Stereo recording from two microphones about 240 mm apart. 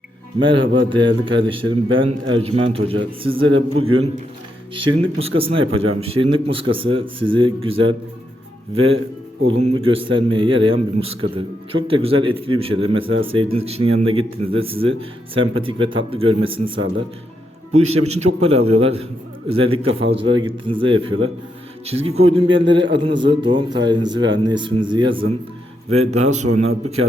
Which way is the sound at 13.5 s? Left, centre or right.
Right.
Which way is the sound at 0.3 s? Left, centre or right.
Right.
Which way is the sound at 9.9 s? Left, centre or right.
Right.